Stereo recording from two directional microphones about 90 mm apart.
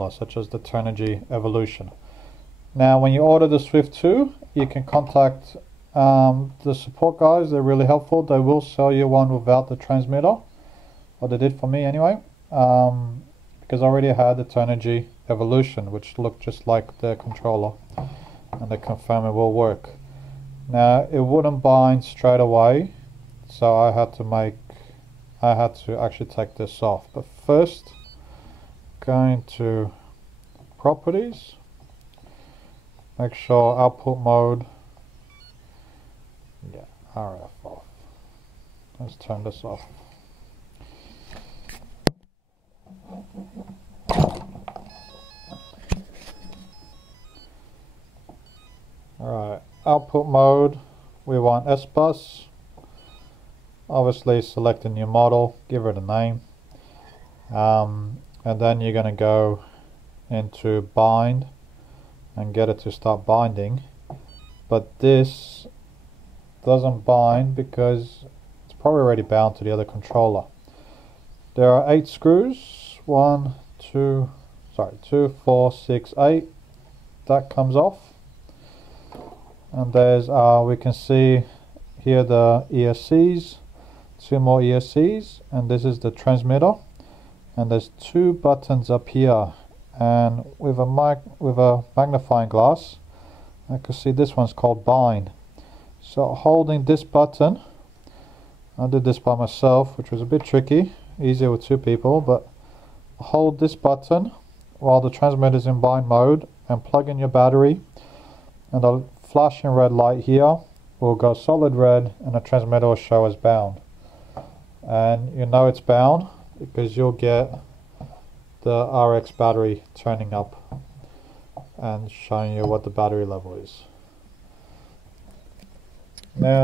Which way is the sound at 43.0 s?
5° right (ahead or behind).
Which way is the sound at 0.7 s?
45° right (ahead or behind).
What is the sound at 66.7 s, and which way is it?
Speech, 20° left (ahead or behind).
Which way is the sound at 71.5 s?
15° left (ahead or behind).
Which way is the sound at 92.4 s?
15° left (ahead or behind).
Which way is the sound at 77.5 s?
15° left (ahead or behind).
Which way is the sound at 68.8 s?
Centre (ahead or behind).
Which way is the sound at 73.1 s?
25° left (ahead or behind).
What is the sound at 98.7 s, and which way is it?
A man's voice, centre (ahead or behind).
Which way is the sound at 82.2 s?
20° left (ahead or behind).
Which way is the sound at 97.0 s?
20° left (ahead or behind).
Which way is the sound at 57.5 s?
20° left (ahead or behind).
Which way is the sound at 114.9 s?
20° left (ahead or behind).